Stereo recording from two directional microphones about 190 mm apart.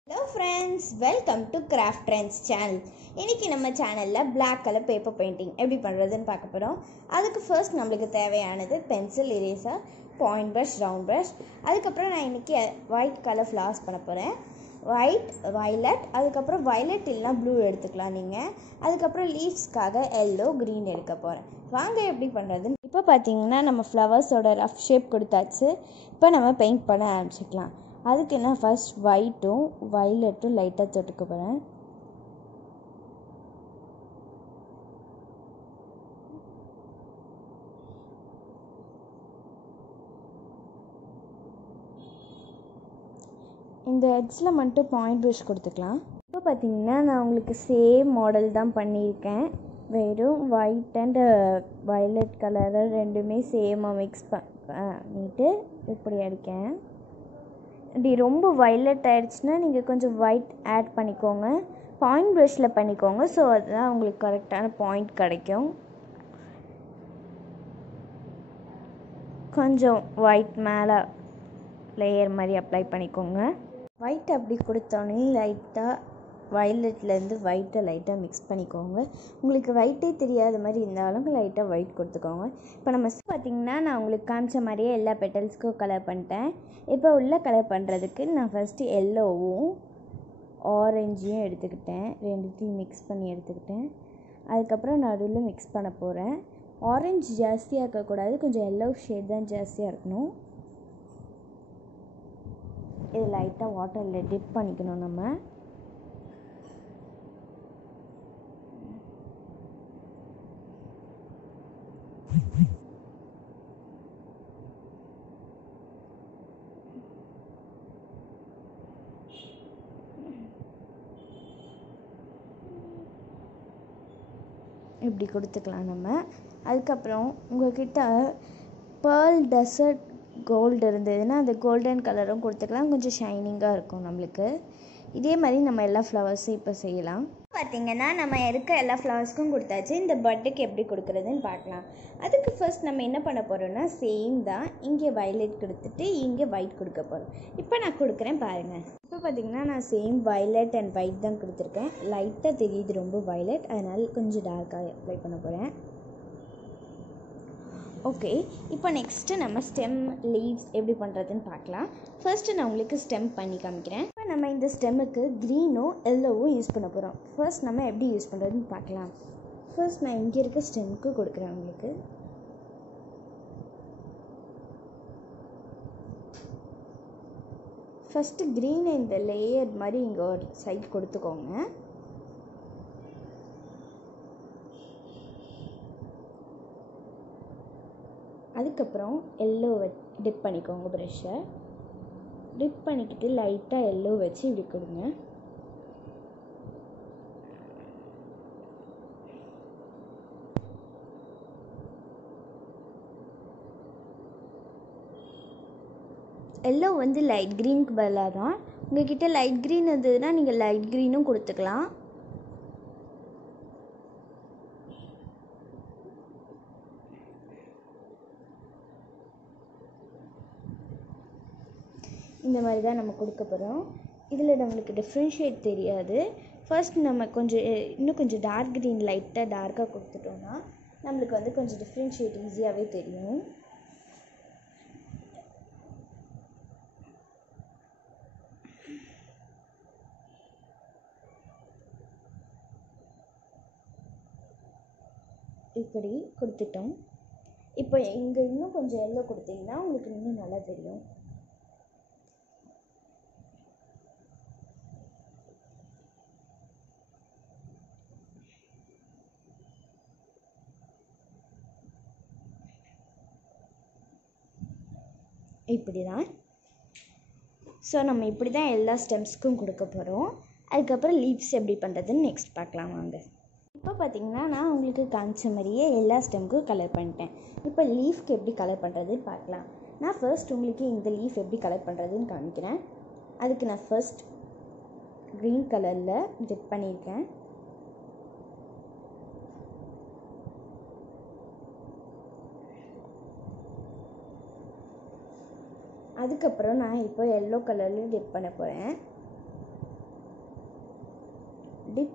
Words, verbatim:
Hello friends, welcome to Craft Trends channel. இன்னைக்கு நம்ம சேனல்ல black color paper painting எப்படி பண்றதுன்னு பார்க்க போறோம். அதுக்கு first நமக்கு தேவையானது pencil, eraser, point brush, round brush. அதுக்கு அப்புறம் நான் இன்னைக்கு white color flowers பண்ண போறேன். white, violet, அதுக்கு அப்புறம் violet இல்லனா blue எடுத்துக்கலாம் நீங்க. அதுக்கு அப்புறம் leavesக்காக yellow, green எடுக்க போறேன். வாங்க எப்படி பண்றதுன்னு. இப்போ பாத்தீங்கன்னா நம்ம flowers-ஓட rough shape கொடுத்தாச்சு. இப்போ நம்ம பெயிண்ட் பண்ண ஆரம்பிக்கலாம். அதுக்கு நான் ஃபர்ஸ்ட் ஒயிட்டும் வயலட்டும் லைட்டாக தொட்டுக்க போகிறேன். இந்த எட்ஜில் மட்டும் பாயிண்ட் ப்ரஷ் கொடுத்துக்கலாம். இப்போ பார்த்தீங்கன்னா நான் உங்களுக்கு சேம் மாடல் தான் பண்ணியிருக்கேன். வெறும் ஒயிட் அண்ட் வயலட் கலரை ரெண்டுமே சேமாக மிக்ஸ் பண்ணிட்டு இப்படி அடிக்கேன். இப்படி ரொம்ப வயலட் ஆகிடுச்சுன்னா நீங்கள் கொஞ்சம் ஒயிட் ஆட் பண்ணிக்கோங்க. பாயிண்ட் ப்ரஷில் பண்ணிக்கோங்க. ஸோ அதுதான் உங்களுக்கு கரெக்டான பாயிண்ட் கிடைக்கும். கொஞ்சம் ஒயிட் மேலே லேயர் மாதிரி அப்ளை பண்ணிக்கோங்க. ஒயிட் அப்படி கொடுத்தோன்னே லைட்டாக வயலட்லேருந்து ஒயிட்டை லைட்டாக மிக்ஸ் பண்ணிக்கோங்க. உங்களுக்கு ஒயிட்டே தெரியாத மாதிரி இருந்தாலும் லைட்டாக ஒயிட் கொடுத்துக்கோங்க. இப்போ நம்ம பார்த்திங்கன்னா நான் உங்களுக்கு காமிச்ச மாதிரியே எல்லா பெட்டல்ஸ்க்கும் கலர் பண்ணிட்டேன். இப்போ உள்ள கலர் பண்ணுறதுக்கு நான் ஃபஸ்ட்டு எல்லோவும் ஆரஞ்சையும் எடுத்துக்கிட்டேன். ரெண்டுத்தையும் மிக்ஸ் பண்ணி எடுத்துக்கிட்டேன். அதுக்கப்புறம் நடுவில் மிக்ஸ் பண்ண போகிறேன். ஆரஞ்சு ஜாஸ்தியாக இருக்கக்கூடாது, கொஞ்சம் எல்லோ ஷேட் தான் ஜாஸ்தியாக இருக்கணும். இது லைட்டாக வாட்டரில் டிப் பண்ணிக்கணும். நம்ம இப்படி கொடுத்துக்கலாம் நம்ம. அதுக்கப்புறம் உங்கள்கிட்ட பேர்ல் டெசர்ட் கோல்டு இருந்ததுன்னா அந்த கோல்டன் கலரும் கொடுத்துக்கலாம். கொஞ்சம் ஷைனிங்காக இருக்கும் நம்மளுக்கு. இதே மாதிரி நம்ம எல்லா ஃப்ளவர்ஸும் இப்போ செய்யலாம். பார்த்திங்கன்னா நம்ம இருக்க எல்லா ஃப்ளவர்ஸ்க்கும் கொடுத்தாச்சு. இந்த பட்டுக்கு எப்படி கொடுக்குறதுன்னு பார்க்கலாம். அதுக்கு ஃபர்ஸ்ட் நம்ம என்ன பண்ண போகிறோம்னா சேம் தான். இங்கே வயலட் கொடுத்துட்டு இங்கே ஒயிட் கொடுக்க போகிறோம். இப்போ நான் கொடுக்குறேன் பாருங்கள். இப்போ பார்த்திங்கன்னா நான் சேம் வயலட் அண்ட் ஒயிட் தான் கொடுத்துருக்கேன். லைட்டாக தெரியுது ரொம்ப வயலட், அதனால் கொஞ்சம் டார்க்காக அப்ளை பண்ண போகிறேன். ஓகே, இப்போ நெக்ஸ்ட்டு நம்ம ஸ்டெம் லீவ்ஸ் எப்படி பண்ணுறதுன்னு பார்க்கலாம். ஃபர்ஸ்ட்டு நான் உங்களுக்கு ஸ்டெம் பண்ணி காமிக்கிறேன். இப்போ நம்ம இந்த ஸ்டெம்முக்கு க்ரீனும் எல்லோவும் யூஸ் பண்ண போகிறோம். ஃபர்ஸ்ட் நம்ம எப்படி யூஸ் பண்ணுறதுன்னு பார்க்கலாம். ஃபர்ஸ்ட் நான் இங்கே இருக்க ஸ்டெம்க்கு கொடுக்குறேன் உங்களுக்கு. ஃபஸ்ட்டு க்ரீனை இந்த லேயர் மாதிரி இங்கே ஒரு சைட் கொடுத்துக்கோங்க. அதுக்கப்புறம் எல்லோவை டிப் பண்ணிக்கோங்க. ப்ரெஷ்ஷை டிப் பண்ணிக்கிட்டு லைட்டாக எல்லோ வச்சு இப்படி கொடுங்க. எல்லோ வந்து லைட் க்ரீனுக்கு பதிலாக தான். உங்கள்கிட்ட லைட் க்ரீன் இருந்ததுன்னா நீங்கள் லைட் க்ரீனும் கொடுத்துக்கலாம். இந்த மாதிரி தான் நம்ம கொடுக்க போகிறோம். இதில் நம்மளுக்கு டிஃப்ரென்ஷியேட் தெரியாது. ஃபர்ஸ்ட் நம்ம கொஞ்சம் இன்னும் கொஞ்சம் டார்க் க்ரீன் லைட்டாக டார்க்காக கொடுத்துட்டோன்னா நம்மளுக்கு வந்து கொஞ்சம் டிஃப்ரென்ஷியேட் ஈஸியாகவே தெரியும். இப்படி கொடுத்துட்டோம். இப்போ இங்கே இன்னும் கொஞ்சம் எல்லோ கொடுத்தீங்கன்னா உங்களுக்கு இன்னும் நல்லா தெரியும். இப்படி தான். ஸோ நம்ம இப்படி தான் எல்லா ஸ்டெம்ஸ்க்கும் கொடுக்க போகிறோம். அதுக்கப்புறம் லீவ்ஸ் எப்படி பண்ணுறதுன்னு நெக்ஸ்ட் பார்க்கலாம் வாங்க. இப்போ பார்த்திங்கன்னா நான் உங்களுக்கு காமிச்ச மாதிரியே எல்லா ஸ்டெம்க்கும் கலர் பண்ணிட்டேன். இப்போ லீஃப்க்கு எப்படி கலர் பண்ணுறதுன்னு பார்க்கலாம். நான் ஃபர்ஸ்ட் உங்களுக்கு இந்த லீஃப் எப்படி கலர் பண்ணுறதுன்னு காமிக்கிறேன். அதுக்கு நான் ஃபர்ஸ்ட் க்ரீன் கலரில் டிப் பண்ணியிருக்கேன். அதுக்கப்புறம் நான் இப்போ எல்லோ கலரில் டிப் பண்ண போகிறேன். டிப்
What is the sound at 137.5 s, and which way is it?
A woman's voice, 5° right (ahead or behind).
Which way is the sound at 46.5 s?
Centre (ahead or behind).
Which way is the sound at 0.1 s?
25° left (ahead or behind).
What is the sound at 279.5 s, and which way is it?
A woman's voice, 15° left (ahead or behind).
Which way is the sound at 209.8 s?
Centre (ahead or behind).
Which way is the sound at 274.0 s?
20° left (ahead or behind).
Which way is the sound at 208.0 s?
Centre (ahead or behind).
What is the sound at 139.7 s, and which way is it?
A woman's voice, centre (ahead or behind).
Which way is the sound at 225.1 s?
5° right (ahead or behind).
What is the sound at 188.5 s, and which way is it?
A woman's voice, 15° left (ahead or behind).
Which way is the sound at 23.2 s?
35° left (ahead or behind).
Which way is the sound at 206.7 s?
Centre (ahead or behind).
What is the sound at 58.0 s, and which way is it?
A woman's voice, 10° right (ahead or behind).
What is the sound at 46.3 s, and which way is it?
Speech, centre (ahead or behind).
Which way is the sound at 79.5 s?
20° left (ahead or behind).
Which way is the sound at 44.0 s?
30° left (ahead or behind).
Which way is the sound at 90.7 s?
5° right (ahead or behind).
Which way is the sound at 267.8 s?
5° left (ahead or behind).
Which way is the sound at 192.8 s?
15° left (ahead or behind).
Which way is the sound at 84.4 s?
5° right (ahead or behind).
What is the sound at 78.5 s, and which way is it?
A woman's voice, 30° left (ahead or behind).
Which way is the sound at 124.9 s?
15° left (ahead or behind).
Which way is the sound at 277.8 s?
15° left (ahead or behind).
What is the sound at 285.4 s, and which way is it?
A woman's voice, 10° left (ahead or behind).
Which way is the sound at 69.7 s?
Centre (ahead or behind).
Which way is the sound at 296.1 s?
20° left (ahead or behind).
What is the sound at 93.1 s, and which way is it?
A woman's voice, centre (ahead or behind).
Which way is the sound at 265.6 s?
5° right (ahead or behind).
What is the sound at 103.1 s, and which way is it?
A woman's voice, centre (ahead or behind).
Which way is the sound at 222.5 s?
15° left (ahead or behind).